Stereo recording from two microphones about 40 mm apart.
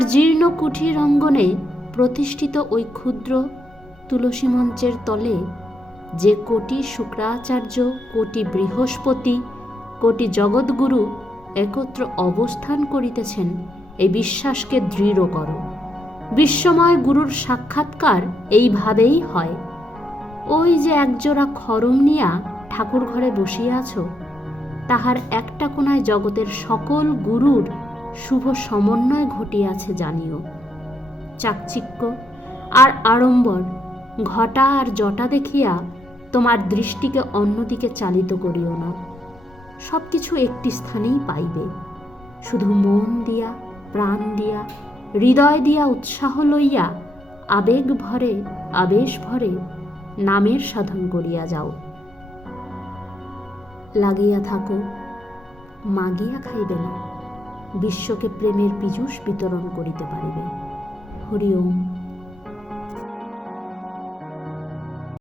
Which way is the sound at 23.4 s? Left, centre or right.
Left.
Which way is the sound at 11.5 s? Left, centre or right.
Left.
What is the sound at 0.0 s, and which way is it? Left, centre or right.
Music, left.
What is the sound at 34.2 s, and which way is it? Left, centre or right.
A woman's voice, left.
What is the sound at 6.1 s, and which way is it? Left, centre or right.
Music, left.